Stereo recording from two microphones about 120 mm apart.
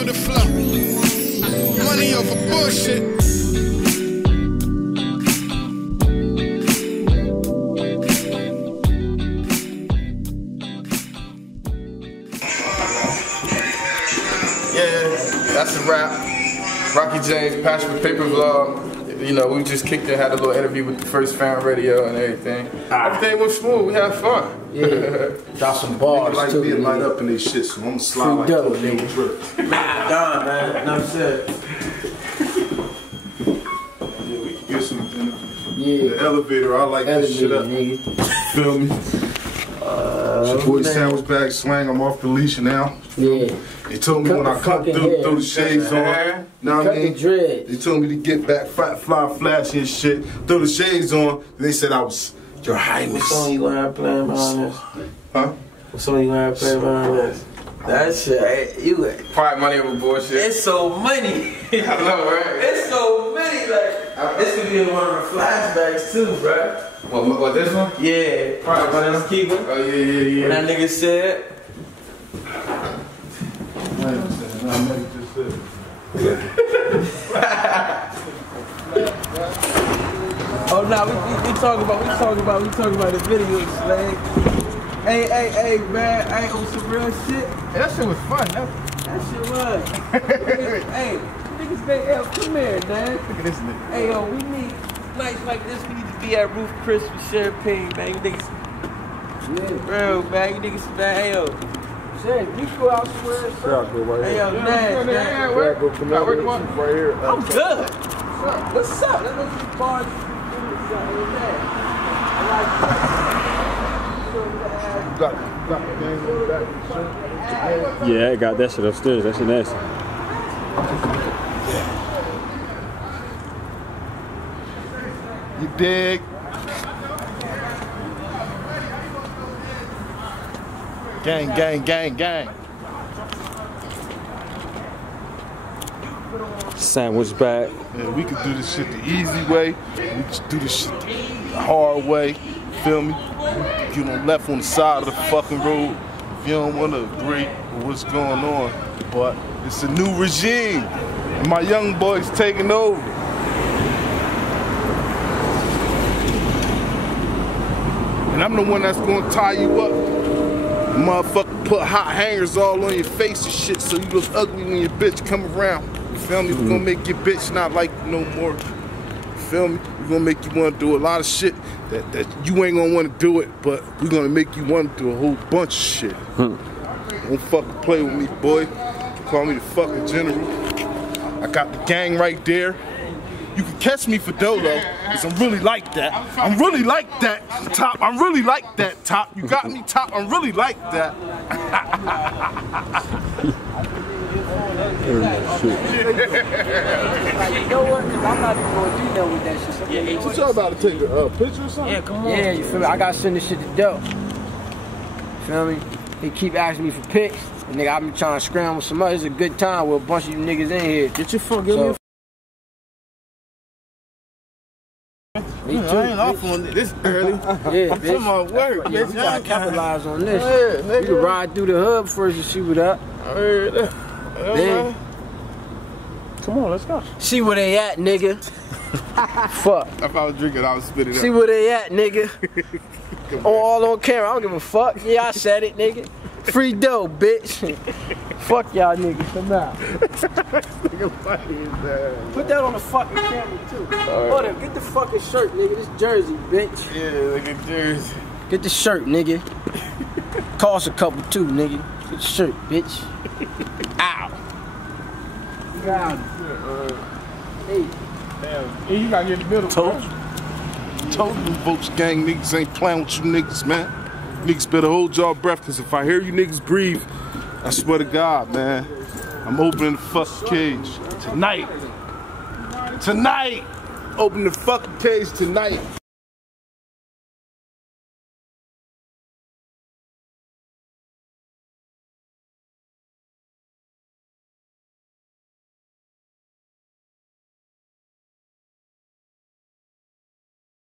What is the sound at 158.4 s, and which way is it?
Speech, 10° right (ahead or behind).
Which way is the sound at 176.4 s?
30° right (ahead or behind).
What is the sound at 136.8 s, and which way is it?
Speech, 10° right (ahead or behind).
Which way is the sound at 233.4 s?
Centre (ahead or behind).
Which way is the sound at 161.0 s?
5° right (ahead or behind).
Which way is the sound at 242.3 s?
Centre (ahead or behind).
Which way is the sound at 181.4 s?
5° right (ahead or behind).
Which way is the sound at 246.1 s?
25° right (ahead or behind).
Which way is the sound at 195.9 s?
15° left (ahead or behind).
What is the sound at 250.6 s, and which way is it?
Speech, centre (ahead or behind).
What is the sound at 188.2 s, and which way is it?
A man's voice, centre (ahead or behind).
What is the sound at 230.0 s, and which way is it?
Speech, 30° left (ahead or behind).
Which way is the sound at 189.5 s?
5° right (ahead or behind).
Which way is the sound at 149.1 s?
Centre (ahead or behind).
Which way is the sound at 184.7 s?
35° left (ahead or behind).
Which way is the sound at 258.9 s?
15° left (ahead or behind).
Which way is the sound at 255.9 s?
20° right (ahead or behind).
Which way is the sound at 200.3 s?
45° right (ahead or behind).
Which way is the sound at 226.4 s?
10° right (ahead or behind).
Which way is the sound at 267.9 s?
15° left (ahead or behind).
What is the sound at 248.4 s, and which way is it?
Speech, 5° right (ahead or behind).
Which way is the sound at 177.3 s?
10° right (ahead or behind).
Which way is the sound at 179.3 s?
Centre (ahead or behind).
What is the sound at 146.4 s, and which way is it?
Speech, centre (ahead or behind).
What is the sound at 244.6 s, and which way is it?
Speech, 30° right (ahead or behind).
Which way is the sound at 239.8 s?
35° left (ahead or behind).